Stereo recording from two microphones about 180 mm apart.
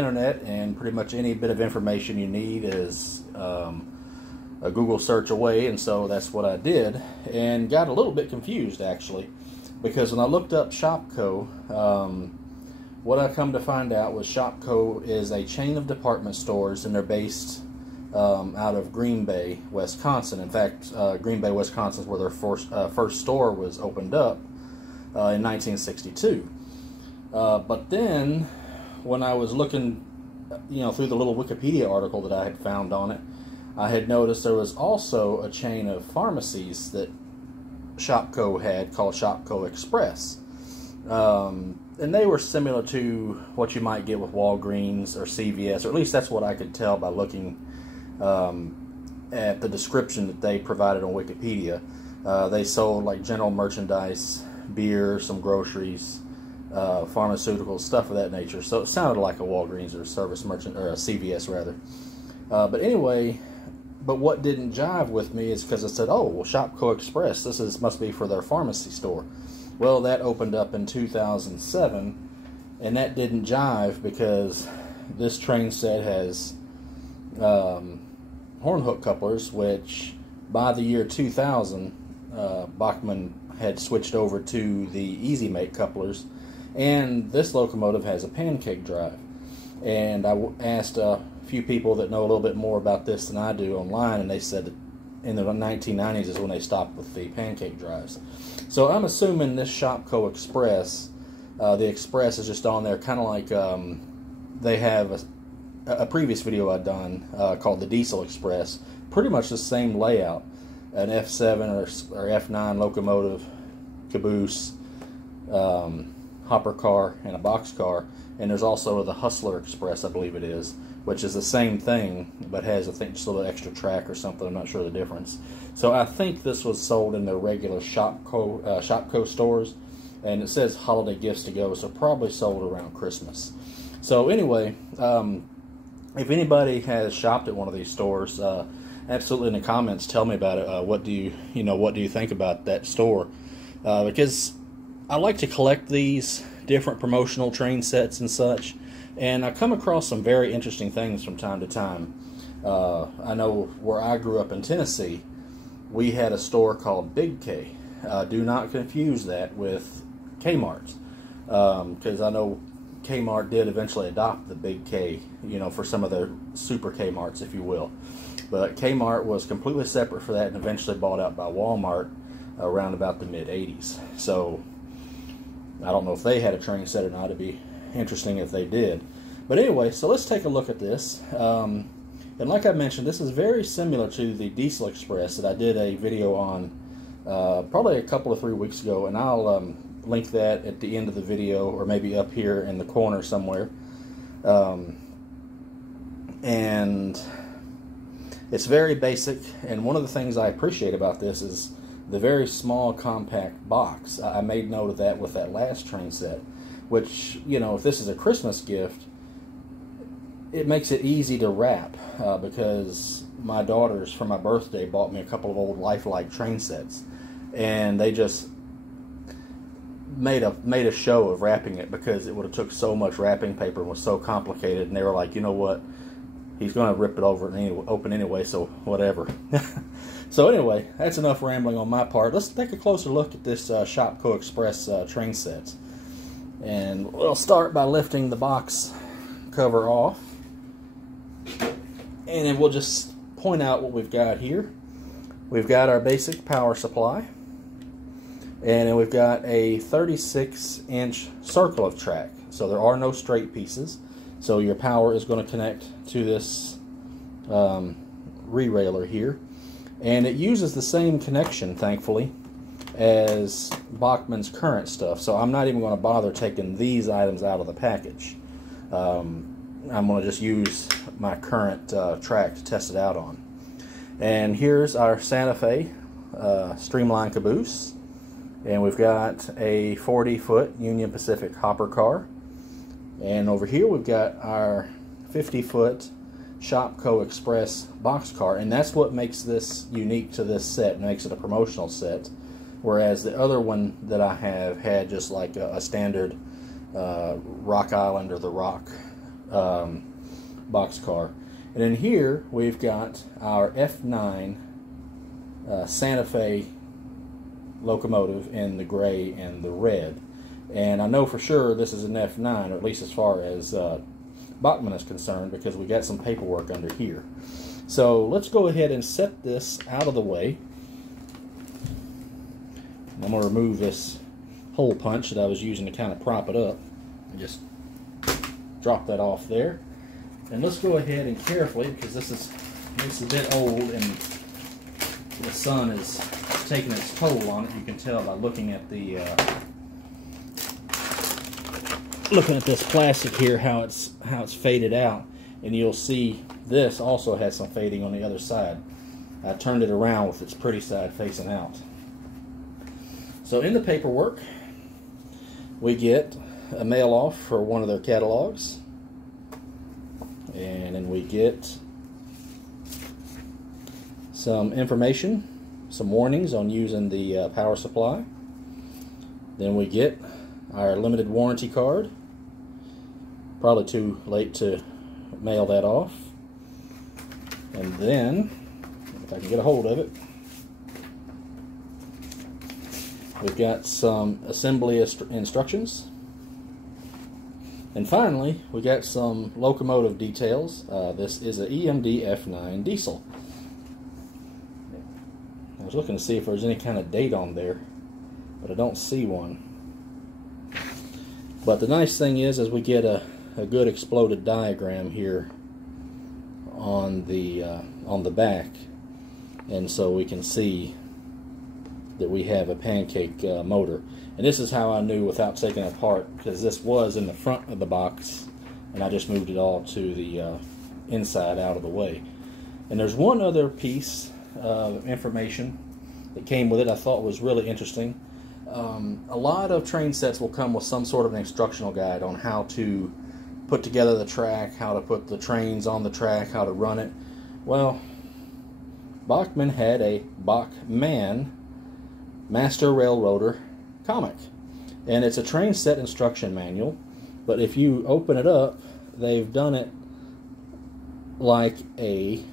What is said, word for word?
Internet, and pretty much any bit of information you need is um, a Google search away, and so that's what I did, and got a little bit confused actually, because when I looked up Shopko, um, what I come to find out was Shopko is a chain of department stores, and they're based um, out of Green Bay, Wisconsin. In fact, uh, Green Bay, Wisconsin is where their first, uh, first store was opened up uh, in nineteen sixty-two. Uh, but then when I was looking, you know, through the little Wikipedia article that I had found on it, I had noticed there was also a chain of pharmacies that Shopko had called Shopko Express. Um, and they were similar to what you might get with Walgreens or C V S, or at least that's what I could tell by looking um, at the description that they provided on Wikipedia. Uh, they sold like general merchandise, beer, some groceries, Uh, pharmaceuticals, stuff of that nature. So it sounded like a Walgreens or a service merchant, or a C V S rather. Uh, but anyway, but what didn't jive with me is because I said, oh, well, Shopko Express, this is must be for their pharmacy store. Well, that opened up in two thousand seven, and that didn't jive because this train set has um, horn hook couplers, which by the year two thousand, uh, Bachmann had switched over to the Easy Make couplers. And this locomotive has a pancake drive. And I asked a few people that know a little bit more about this than I do online, and they said that in the nineteen nineties is when they stopped with the pancake drives. So I'm assuming this Shopko Express, uh, the Express is just on there, kind of like um, they have a, a previous video I'd done uh, called the Diesel Express. Pretty much the same layout. An F seven or, or F nine locomotive, caboose, um, hopper car, and a box car, and there's also the Hustler Express, I believe it is, which is the same thing, but has, I think, just a little extra track or something. I'm not sure the difference. So I think this was sold in their regular Shopko, uh, Shopko stores, and it says holiday gifts to go, so probably sold around Christmas. So anyway, um, if anybody has shopped at one of these stores, uh, absolutely in the comments, tell me about it. Uh, what do you, you know, what do you think about that store? Uh, because I like to collect these different promotional train sets and such, and I come across some very interesting things from time to time. Uh, I know where I grew up in Tennessee, we had a store called Big K. Uh, do not confuse that with Kmart, because um, I know Kmart did eventually adopt the Big K, you know, for some of their super Kmarts, if you will. But Kmart was completely separate for that and eventually bought out by Walmart around about the mid eighties. So I don't know if they had a train set or not. It'd be interesting if they did. But anyway, so let's take a look at this. Um, and like I mentioned, this is very similar to the Diesel Express that I did a video on uh, probably a couple of three weeks ago. And I'll um, link that at the end of the video, or maybe up here in the corner somewhere. Um, and it's very basic. And one of the things I appreciate about this is the very small, compact box. I made note of that with that last train set, which, you know, if this is a Christmas gift, it makes it easy to wrap, uh, because my daughters, for my birthday, bought me a couple of old Lifelike train sets, and they just made a made a show of wrapping it because it would have took so much wrapping paper and was so complicated, and they were like, you know what, he's going to rip it over and anyway, open anyway, so whatever. So anyway, that's enough rambling on my part. Let's take a closer look at this uh, Shopko Express uh, train set. And we'll start by lifting the box cover off. And then we'll just point out what we've got here. We've got our basic power supply. And then we've got a thirty-six inch circle of track. So there are no straight pieces. So your power is going to connect to this um, re-railer here. And it uses the same connection, thankfully, as Bachmann's current stuff. So I'm not even going to bother taking these items out of the package. Um, I'm going to just use my current uh, track to test it out on. And here's our Santa Fe uh, Streamline caboose. And we've got a forty foot Union Pacific hopper car. And over here we've got our fifty foot Shopco Express boxcar. And that's what makes this unique to this set, and makes it a promotional set. Whereas the other one that I have had just like a, a standard uh, Rock Island or the Rock um, boxcar. And in here we've got our F nine uh, Santa Fe locomotive in the gray and the red. And I know for sure this is an F nine, or at least as far as uh, Bachmann is concerned, because we got some paperwork under here. So let's go ahead and set this out of the way. I'm going to remove this hole punch that I was using to kind of prop it up. And just drop that off there. And let's go ahead and carefully, because this is it's a bit old and the sun is taking its toll on it. You can tell by looking at the uh, looking at this plastic here how it's how it's faded out, and you'll see this also has some fading on the other side. I turned it around with its pretty side facing out. So in the paperwork we get a mail off for one of their catalogs, and then we get some information, some warnings on using the uh, power supply. Then we get our limited warranty card. Probably too late to mail that off. And then, if I can get a hold of it, we've got some assembly instructions. And finally, we got some locomotive details. Uh, this is a E M D F nine diesel. I was looking to see if there's any kind of date on there, but I don't see one. But the nice thing is, is we get a, a good exploded diagram here on the uh, on the back, and so we can see that we have a pancake uh, motor. And this is how I knew without taking it apart, because this was in the front of the box, and I just moved it all to the uh, inside out of the way. And there's one other piece of information that came with it I thought was really interesting. Um, a lot of train sets will come with some sort of an instructional guide on how to put together the track, how to put the trains on the track, how to run it. Well, Bachmann had a Bachmann Master Railroader comic, and it's a train set instruction manual, but if you open it up, they've done it like a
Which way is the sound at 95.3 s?
20° left (ahead or behind).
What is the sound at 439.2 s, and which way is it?
Speech, 25° left (ahead or behind).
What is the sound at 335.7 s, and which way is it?
Speech, 55° left (ahead or behind).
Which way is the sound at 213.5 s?
35° left (ahead or behind).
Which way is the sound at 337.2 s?
55° left (ahead or behind).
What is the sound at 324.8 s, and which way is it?
Speech, 30° left (ahead or behind).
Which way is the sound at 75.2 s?
30° left (ahead or behind).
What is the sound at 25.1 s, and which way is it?
Speech, 15° left (ahead or behind).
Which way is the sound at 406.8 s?
30° left (ahead or behind).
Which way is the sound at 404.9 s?
30° left (ahead or behind).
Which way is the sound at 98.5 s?
30° left (ahead or behind).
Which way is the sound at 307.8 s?
35° left (ahead or behind).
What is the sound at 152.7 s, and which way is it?
Speech, 30° left (ahead or behind).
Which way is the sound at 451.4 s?
25° left (ahead or behind).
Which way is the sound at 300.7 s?
35° left (ahead or behind).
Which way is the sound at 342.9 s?
40° left (ahead or behind).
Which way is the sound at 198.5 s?
15° left (ahead or behind).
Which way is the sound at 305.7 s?
30° left (ahead or behind).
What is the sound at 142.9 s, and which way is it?
Speech, 10° right (ahead or behind).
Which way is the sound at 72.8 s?
35° left (ahead or behind).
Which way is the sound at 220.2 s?
10° left (ahead or behind).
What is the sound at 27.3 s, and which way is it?
Speech, 30° left (ahead or behind).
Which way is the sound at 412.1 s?
25° left (ahead or behind).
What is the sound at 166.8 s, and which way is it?
Speech, 15° left (ahead or behind).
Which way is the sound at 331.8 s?
45° left (ahead or behind).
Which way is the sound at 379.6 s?
40° left (ahead or behind).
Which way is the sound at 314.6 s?
30° left (ahead or behind).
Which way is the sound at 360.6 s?
35° left (ahead or behind).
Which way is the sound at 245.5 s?
15° left (ahead or behind).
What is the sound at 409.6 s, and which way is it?
Speech, 25° left (ahead or behind).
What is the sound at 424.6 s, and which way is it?
Speech, 45° left (ahead or behind).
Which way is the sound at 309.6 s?
35° left (ahead or behind).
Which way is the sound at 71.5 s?
35° left (ahead or behind).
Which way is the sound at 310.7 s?
30° left (ahead or behind).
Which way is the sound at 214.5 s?
30° left (ahead or behind).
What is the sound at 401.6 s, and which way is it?
Speech, 30° left (ahead or behind).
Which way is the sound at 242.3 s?
30° left (ahead or behind).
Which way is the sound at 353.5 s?
50° left (ahead or behind).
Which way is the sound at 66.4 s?
10° left (ahead or behind).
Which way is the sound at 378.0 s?
40° left (ahead or behind).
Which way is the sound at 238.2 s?
20° left (ahead or behind).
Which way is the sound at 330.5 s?
50° left (ahead or behind).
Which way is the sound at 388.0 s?
35° left (ahead or behind).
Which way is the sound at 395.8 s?
35° left (ahead or behind).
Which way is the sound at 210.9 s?
25° left (ahead or behind).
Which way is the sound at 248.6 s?
15° left (ahead or behind).